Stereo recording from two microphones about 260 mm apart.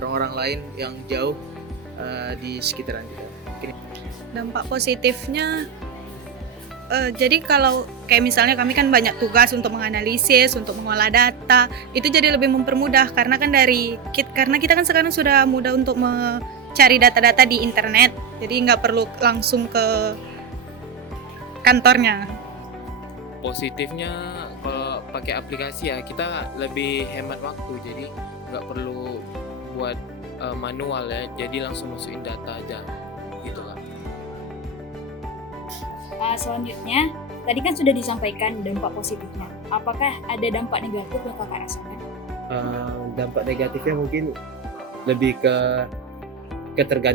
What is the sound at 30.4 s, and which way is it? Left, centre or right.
Speech, left.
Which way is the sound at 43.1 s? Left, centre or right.
Right.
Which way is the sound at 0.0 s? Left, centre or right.
Right.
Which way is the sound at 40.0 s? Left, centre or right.
Left.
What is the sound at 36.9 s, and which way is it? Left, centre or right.
Speech, left.